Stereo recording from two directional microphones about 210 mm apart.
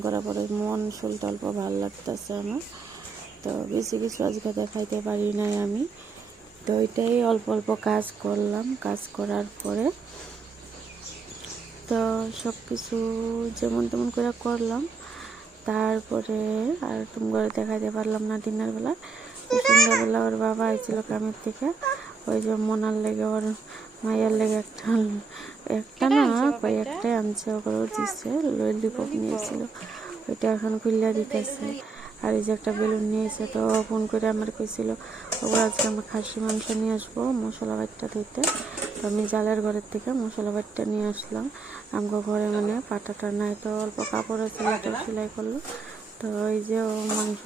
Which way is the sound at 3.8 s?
15° right (ahead or behind).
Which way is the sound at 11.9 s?
Centre (ahead or behind).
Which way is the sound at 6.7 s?
15° right (ahead or behind).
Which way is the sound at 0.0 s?
15° right (ahead or behind).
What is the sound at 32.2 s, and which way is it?
Speech, centre (ahead or behind).